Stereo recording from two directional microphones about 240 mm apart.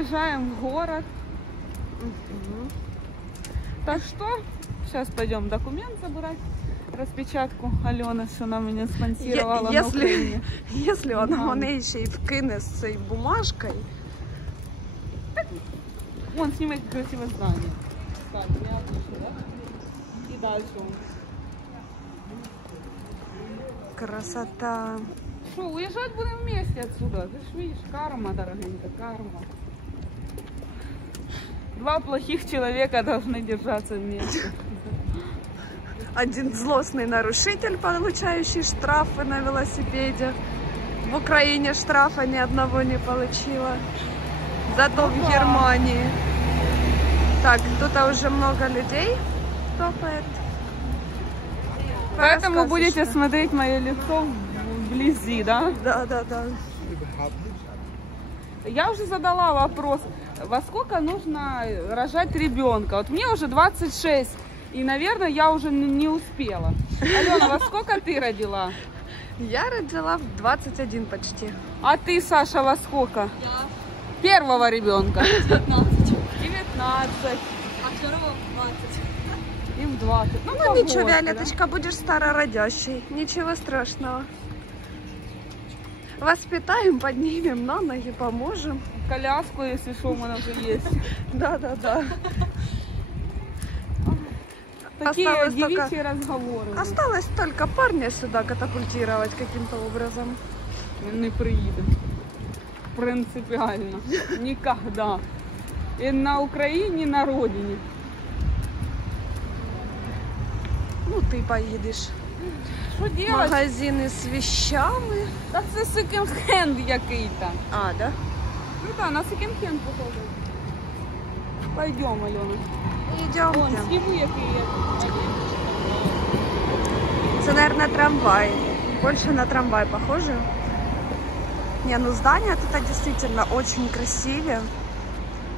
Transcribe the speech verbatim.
Приезжаем в город. Угу. Так что сейчас пойдем документ забирать. Распечатку Альона, що вона мені спонсировала на Україні. Якщо вона мене ще й вкине з цією бумажкою. Вон, снимай красивое здание. Так, я отлично, да? И дальше. Красота. Что, уезжать будем вместе отсюда? Ты ж видишь, карма, дорогенька, карма. Два плохих человека должны держаться вместе. Один злостный нарушитель, получающий штрафы на велосипеде. В Украине штрафа ни одного не получила. Зато в Германии. Так, тут уже много людей топает. Поэтому будете смотреть мое лицо вблизи, да? Да, да, да. Я уже задала вопрос, во сколько нужно рожать ребенка? Вот мне уже двадцать шесть, и, наверное, я уже не успела. Алена, во сколько ты родила? Я родила в двадцать один почти. А ты, Саша, во сколько? Я. Первого ребенка? девятнадцать. девятнадцать. А второго двадцать. Им двадцать. Ну, ну ничего, Виолеточка, да? Будешь старородящей. Ничего страшного. Воспитаем, поднимем на ноги, поможем. Коляску, если что, у меня уже есть. Да, да, да. Такие девичьи разговоры. Осталось только парня сюда катапультировать каким-то образом. Он не приедет. Принципиально. Никогда. И на Украине, и на родине. Ну, ты поедешь. Что делать? Магазины с вещами. Да это секонд-хенд який-то. А, да? Ну да, на секонд-хенд похоже. Пойдем, Алена. Идем. Вон, снегу який. Это, наверное, трамвай. Больше на трамвай похоже. Не, ну здания тут действительно очень красивые.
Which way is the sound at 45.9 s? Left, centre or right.
Left.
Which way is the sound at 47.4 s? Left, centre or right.
Centre.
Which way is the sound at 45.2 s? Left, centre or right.
Centre.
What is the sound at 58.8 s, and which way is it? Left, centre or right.
Speech, centre.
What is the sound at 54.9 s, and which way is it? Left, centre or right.
Speech, centre.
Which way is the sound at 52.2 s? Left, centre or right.
Centre.